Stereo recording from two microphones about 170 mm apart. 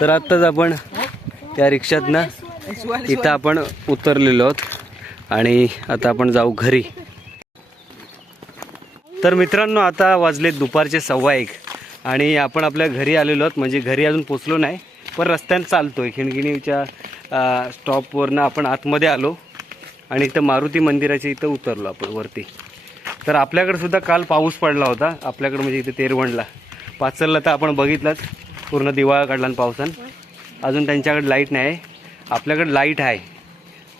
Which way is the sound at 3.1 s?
Centre (ahead or behind).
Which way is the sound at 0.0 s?
10° left (ahead or behind).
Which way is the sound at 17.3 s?
Centre (ahead or behind).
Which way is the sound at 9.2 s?
Centre (ahead or behind).